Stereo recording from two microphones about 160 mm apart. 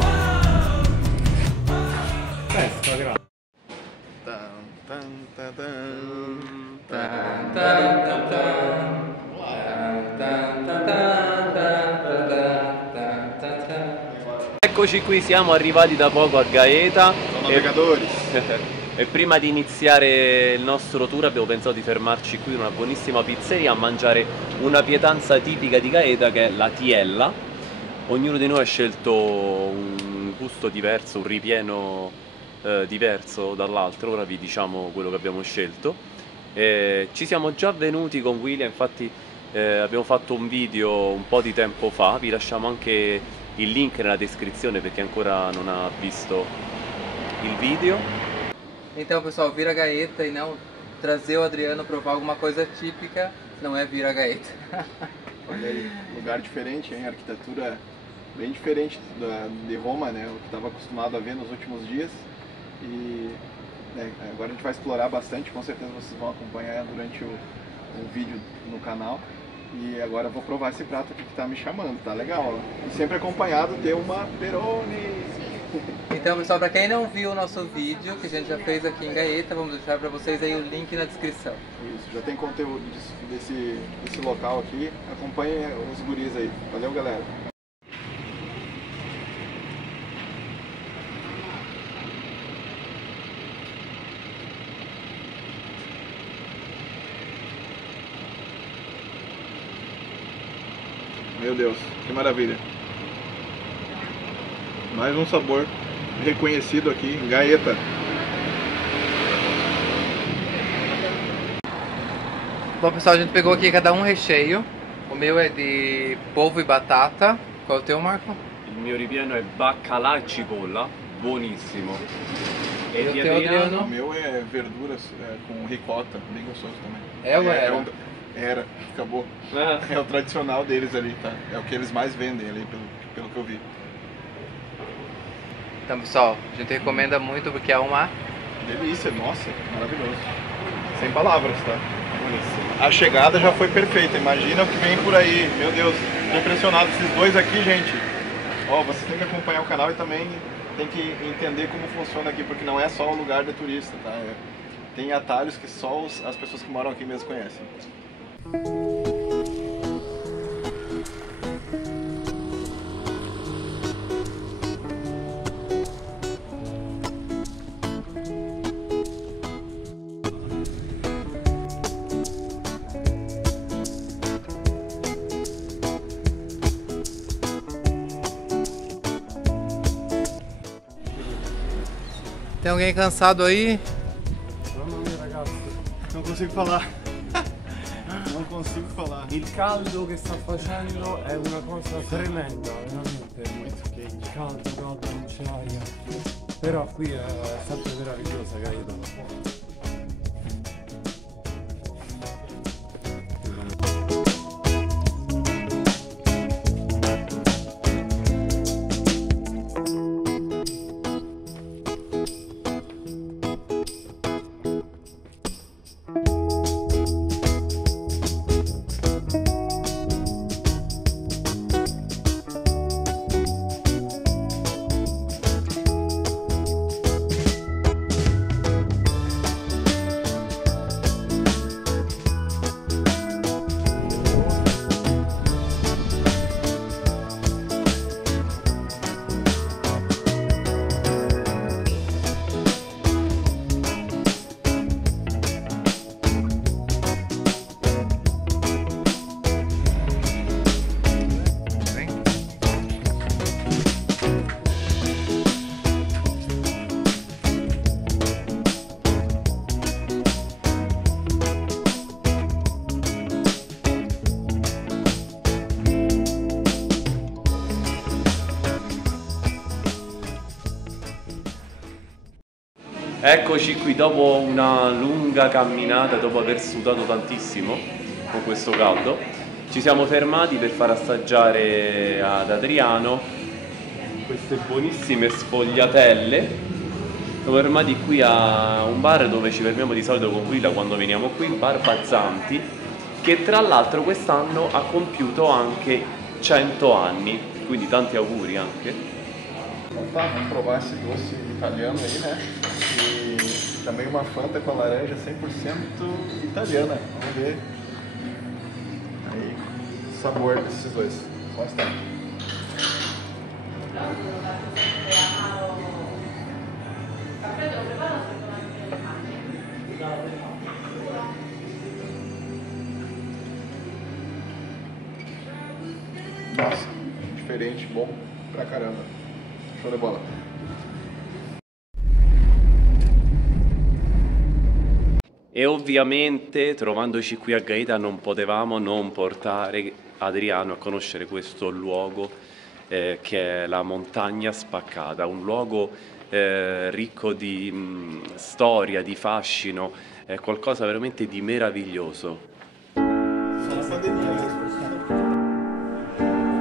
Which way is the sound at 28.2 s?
20° right (ahead or behind).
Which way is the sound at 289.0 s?
15° right (ahead or behind).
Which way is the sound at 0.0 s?
Centre (ahead or behind).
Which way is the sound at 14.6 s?
15° right (ahead or behind).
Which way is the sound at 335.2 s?
5° right (ahead or behind).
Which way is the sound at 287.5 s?
30° right (ahead or behind).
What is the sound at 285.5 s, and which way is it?
A man's voice, 30° right (ahead or behind).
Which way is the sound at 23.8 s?
20° right (ahead or behind).